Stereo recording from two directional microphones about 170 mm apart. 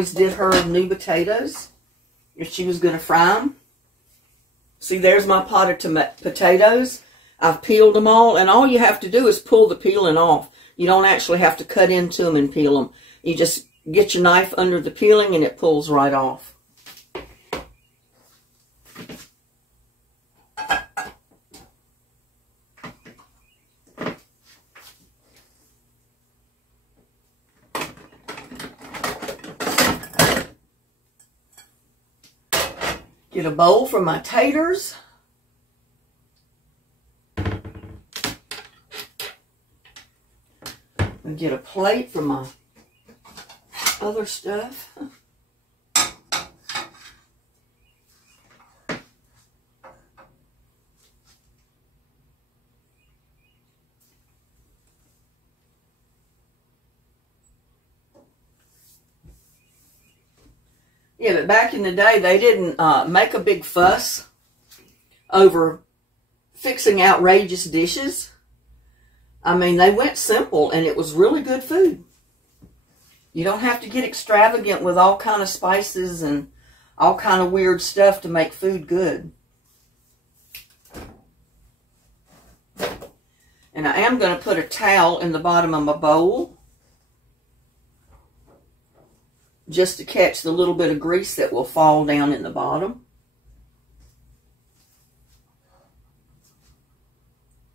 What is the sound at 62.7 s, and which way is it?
Speech, 30° left (ahead or behind).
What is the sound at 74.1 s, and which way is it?
Speech, 30° left (ahead or behind).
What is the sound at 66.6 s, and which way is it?
Speech, 25° left (ahead or behind).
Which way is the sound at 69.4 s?
25° left (ahead or behind).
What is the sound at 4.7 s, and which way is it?
Speech, 35° left (ahead or behind).